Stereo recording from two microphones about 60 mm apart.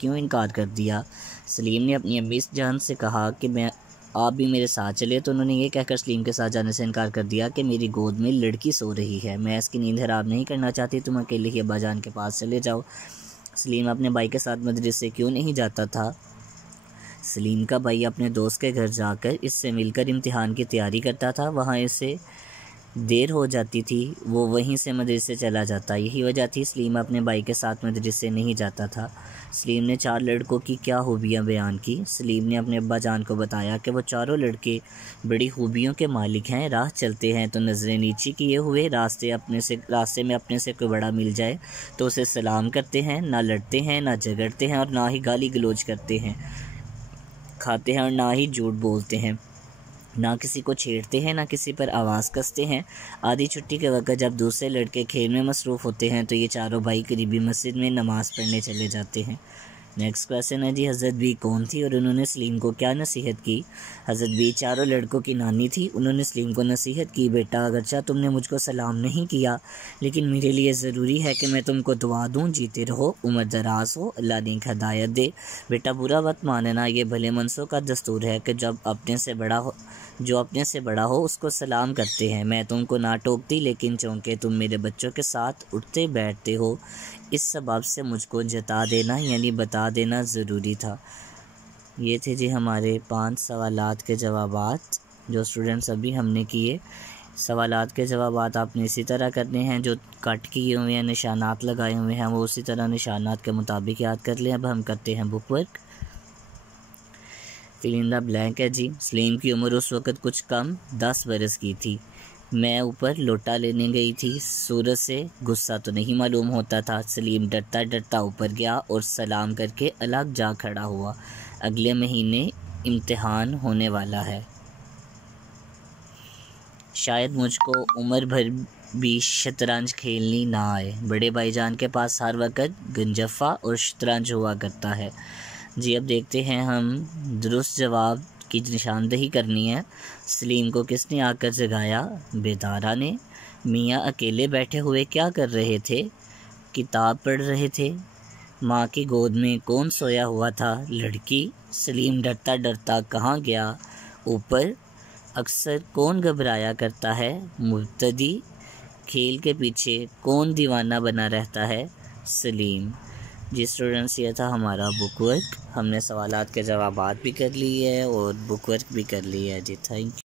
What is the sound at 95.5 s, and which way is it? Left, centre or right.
Speech, right.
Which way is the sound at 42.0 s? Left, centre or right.
Centre.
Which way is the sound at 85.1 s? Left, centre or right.
Right.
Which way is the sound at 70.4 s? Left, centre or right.
Right.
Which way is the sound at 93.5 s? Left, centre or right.
Right.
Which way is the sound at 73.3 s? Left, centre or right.
Right.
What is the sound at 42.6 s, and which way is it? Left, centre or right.
Speech, right.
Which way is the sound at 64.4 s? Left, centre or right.
Right.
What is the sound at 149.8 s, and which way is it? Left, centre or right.
Speech, right.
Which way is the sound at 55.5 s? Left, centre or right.
Right.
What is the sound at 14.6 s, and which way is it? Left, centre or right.
Speech, right.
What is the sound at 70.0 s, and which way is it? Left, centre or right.
Speech, right.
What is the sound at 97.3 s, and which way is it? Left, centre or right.
Speech, right.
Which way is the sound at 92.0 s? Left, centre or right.
Right.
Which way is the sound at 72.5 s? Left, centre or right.
Right.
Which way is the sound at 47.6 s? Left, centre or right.
Right.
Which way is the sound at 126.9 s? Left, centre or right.
Centre.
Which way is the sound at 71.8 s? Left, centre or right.
Right.